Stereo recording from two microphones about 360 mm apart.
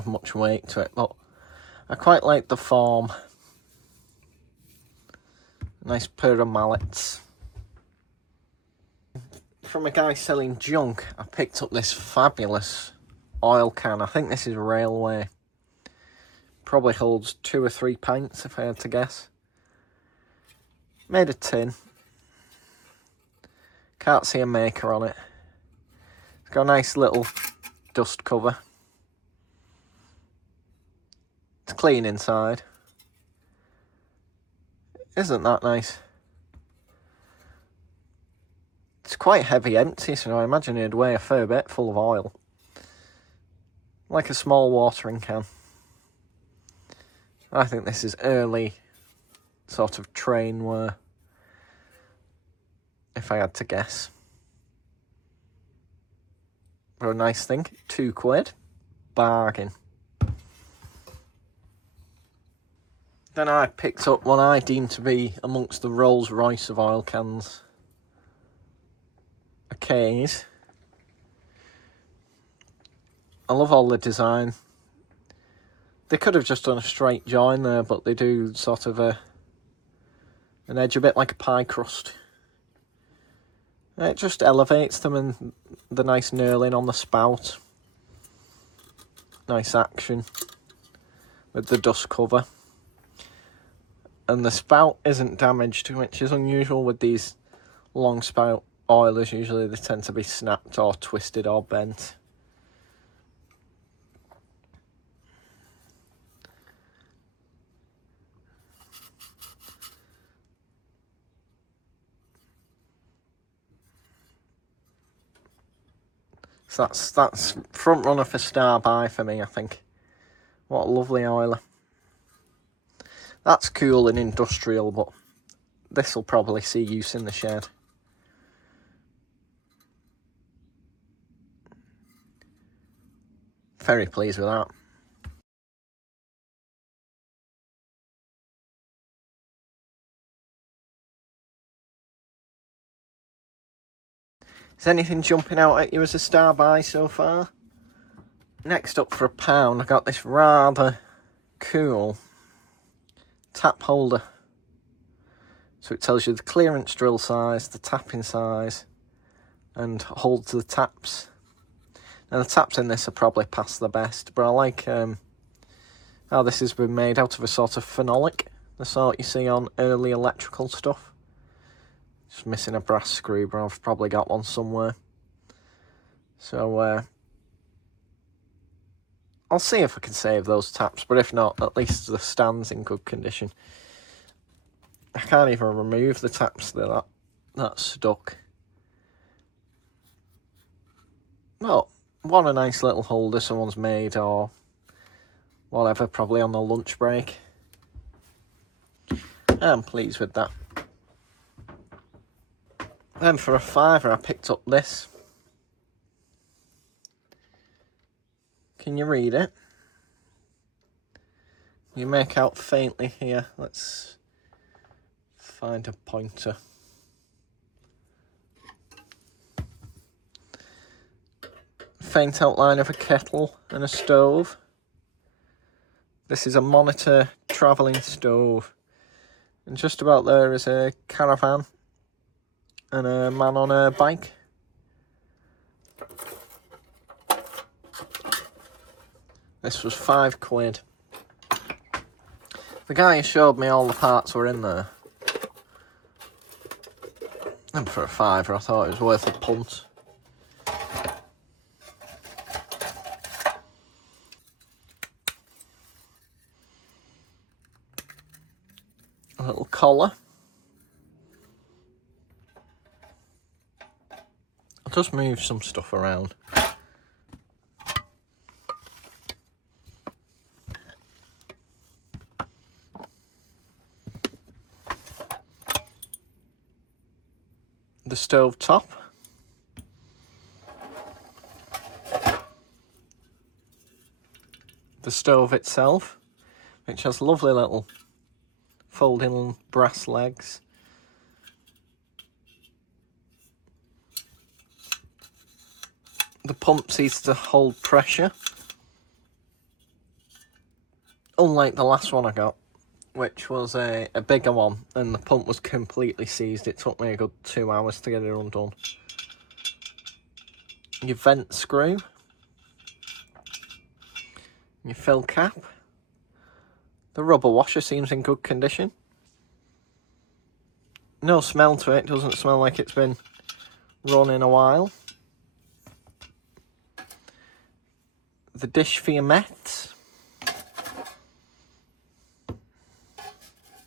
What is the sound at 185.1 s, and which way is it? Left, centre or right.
Speech, centre.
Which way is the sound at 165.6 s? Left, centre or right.
Centre.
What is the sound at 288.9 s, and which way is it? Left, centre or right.
Speech, right.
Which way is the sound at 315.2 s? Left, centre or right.
Right.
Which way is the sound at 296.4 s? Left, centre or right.
Centre.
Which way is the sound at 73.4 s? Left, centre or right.
Centre.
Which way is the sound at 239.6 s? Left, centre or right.
Centre.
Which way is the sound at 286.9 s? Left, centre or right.
Centre.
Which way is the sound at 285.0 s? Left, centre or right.
Centre.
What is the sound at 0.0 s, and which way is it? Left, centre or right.
Speech, centre.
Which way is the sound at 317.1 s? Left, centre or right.
Centre.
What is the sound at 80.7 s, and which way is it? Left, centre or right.
Speech, centre.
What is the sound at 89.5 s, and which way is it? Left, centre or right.
Speech, centre.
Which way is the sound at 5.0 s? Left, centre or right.
Centre.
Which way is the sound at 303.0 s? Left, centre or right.
Centre.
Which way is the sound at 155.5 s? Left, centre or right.
Centre.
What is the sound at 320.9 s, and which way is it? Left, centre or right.
Speech, centre.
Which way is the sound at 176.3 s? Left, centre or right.
Centre.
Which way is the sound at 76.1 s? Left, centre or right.
Centre.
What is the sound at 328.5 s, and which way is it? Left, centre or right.
Speech, centre.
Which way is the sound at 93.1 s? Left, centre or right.
Centre.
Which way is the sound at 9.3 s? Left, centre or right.
Centre.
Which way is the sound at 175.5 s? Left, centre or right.
Centre.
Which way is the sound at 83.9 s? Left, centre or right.
Centre.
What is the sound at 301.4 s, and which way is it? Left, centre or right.
Speech, centre.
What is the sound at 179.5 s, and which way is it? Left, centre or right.
Speech, centre.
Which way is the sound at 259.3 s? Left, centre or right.
Centre.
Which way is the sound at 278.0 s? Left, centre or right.
Centre.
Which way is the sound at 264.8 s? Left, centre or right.
Centre.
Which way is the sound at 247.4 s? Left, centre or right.
Centre.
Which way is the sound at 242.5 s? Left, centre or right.
Centre.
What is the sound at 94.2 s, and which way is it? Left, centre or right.
Speech, centre.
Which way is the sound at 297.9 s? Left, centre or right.
Right.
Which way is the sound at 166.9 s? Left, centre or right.
Centre.